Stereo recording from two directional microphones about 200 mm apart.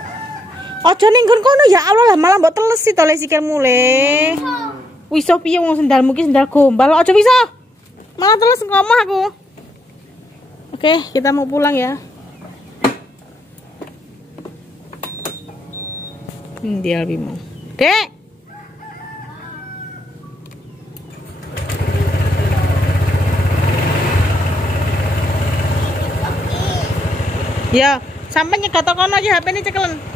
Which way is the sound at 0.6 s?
25° right (ahead or behind).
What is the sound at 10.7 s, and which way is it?
Speech, 25° left (ahead or behind).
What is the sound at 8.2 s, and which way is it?
Speech, 20° left (ahead or behind).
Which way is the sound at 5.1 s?
5° left (ahead or behind).